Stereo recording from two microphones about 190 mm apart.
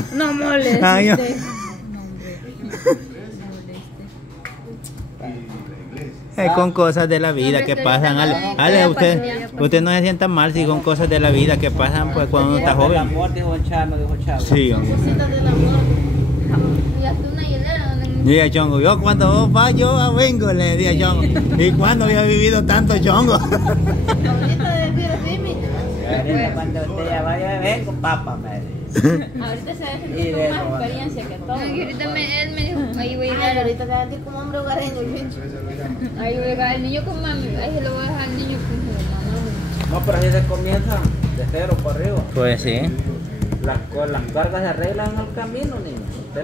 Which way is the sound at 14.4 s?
30° left (ahead or behind).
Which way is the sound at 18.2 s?
30° left (ahead or behind).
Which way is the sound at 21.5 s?
30° left (ahead or behind).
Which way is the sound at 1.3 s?
Centre (ahead or behind).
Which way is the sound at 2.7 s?
10° right (ahead or behind).